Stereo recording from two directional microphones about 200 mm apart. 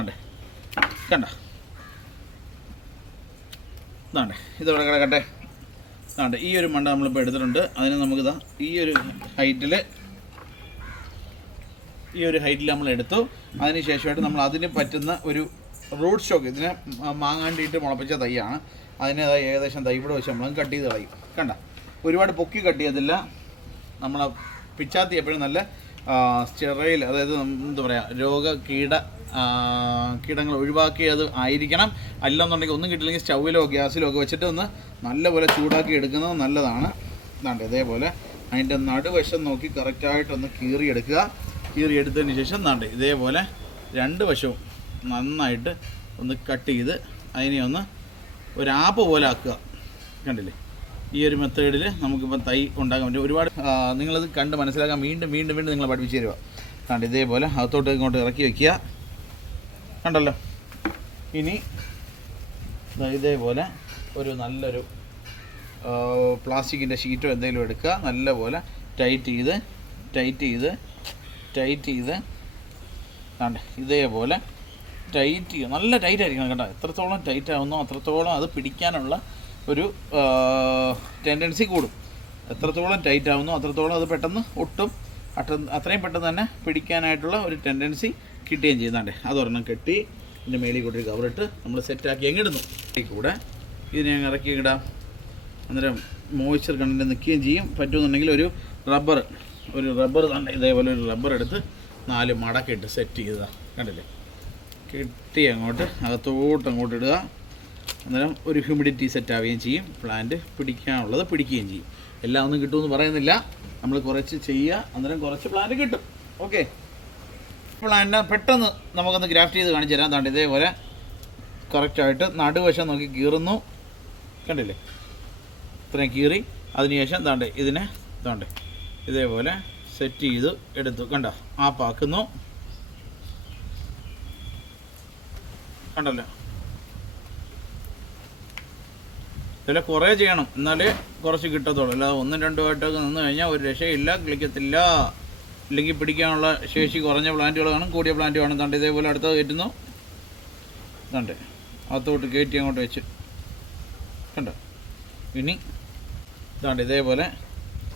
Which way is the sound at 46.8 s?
30° right (ahead or behind).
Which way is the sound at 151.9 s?
65° right (ahead or behind).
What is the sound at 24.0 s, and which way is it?
Speech, 25° right (ahead or behind).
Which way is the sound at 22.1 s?
20° right (ahead or behind).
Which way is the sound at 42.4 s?
30° right (ahead or behind).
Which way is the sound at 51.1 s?
25° right (ahead or behind).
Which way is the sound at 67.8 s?
20° right (ahead or behind).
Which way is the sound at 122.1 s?
25° right (ahead or behind).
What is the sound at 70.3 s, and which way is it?
Speech, 25° right (ahead or behind).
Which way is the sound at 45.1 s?
30° right (ahead or behind).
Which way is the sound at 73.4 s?
25° right (ahead or behind).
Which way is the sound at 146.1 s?
25° right (ahead or behind).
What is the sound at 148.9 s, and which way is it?
Speech, 65° right (ahead or behind).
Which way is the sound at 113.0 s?
20° right (ahead or behind).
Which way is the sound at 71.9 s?
25° right (ahead or behind).